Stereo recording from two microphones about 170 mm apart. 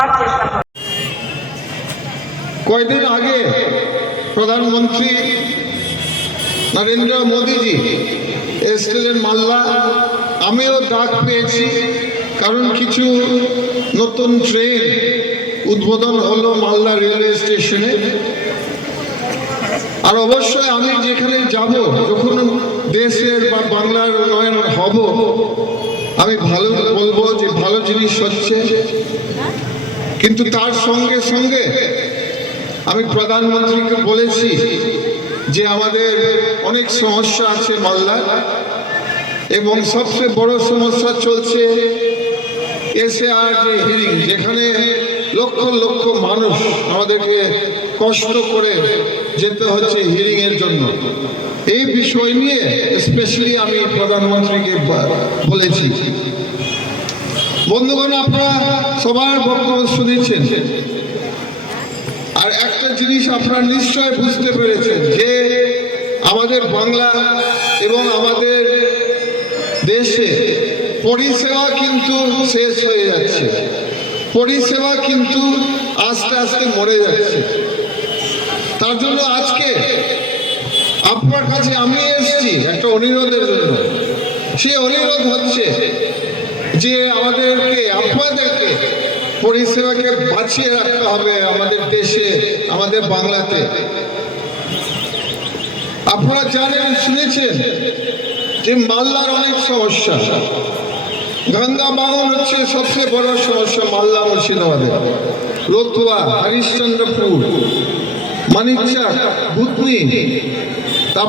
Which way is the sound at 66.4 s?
30° left (ahead or behind).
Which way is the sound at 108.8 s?
40° left (ahead or behind).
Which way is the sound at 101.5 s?
30° left (ahead or behind).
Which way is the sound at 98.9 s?
30° left (ahead or behind).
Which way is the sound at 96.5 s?
30° left (ahead or behind).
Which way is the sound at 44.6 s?
35° left (ahead or behind).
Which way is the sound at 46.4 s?
30° left (ahead or behind).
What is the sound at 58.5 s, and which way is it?
A man's voice, 30° left (ahead or behind).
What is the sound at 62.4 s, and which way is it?
A man's voice, 30° left (ahead or behind).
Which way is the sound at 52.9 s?
30° left (ahead or behind).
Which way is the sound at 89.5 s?
35° left (ahead or behind).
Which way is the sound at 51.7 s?
30° left (ahead or behind).